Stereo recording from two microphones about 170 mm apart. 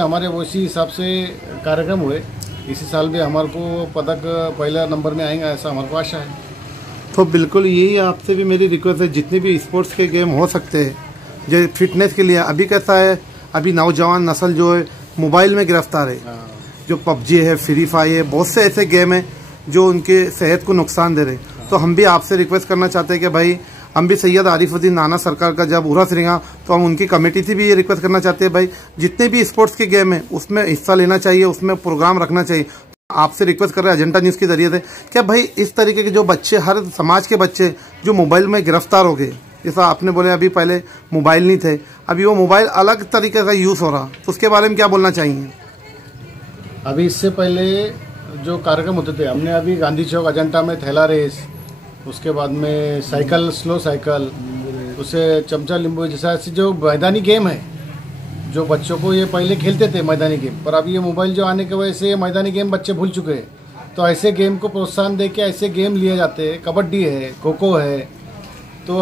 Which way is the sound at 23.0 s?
20° right (ahead or behind).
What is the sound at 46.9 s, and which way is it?
A man's voice, 5° right (ahead or behind).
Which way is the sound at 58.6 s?
Centre (ahead or behind).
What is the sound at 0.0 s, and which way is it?
A man's voice, 5° right (ahead or behind).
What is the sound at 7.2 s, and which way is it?
A man's voice, 25° right (ahead or behind).